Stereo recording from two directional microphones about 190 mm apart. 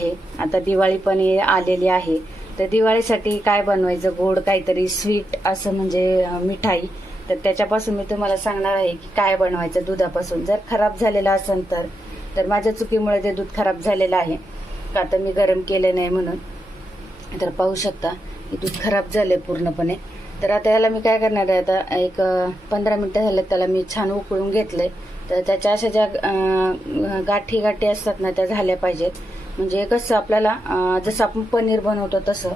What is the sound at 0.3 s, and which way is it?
A woman's voice, 10° left (ahead or behind).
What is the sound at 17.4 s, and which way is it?
Speech, 15° left (ahead or behind).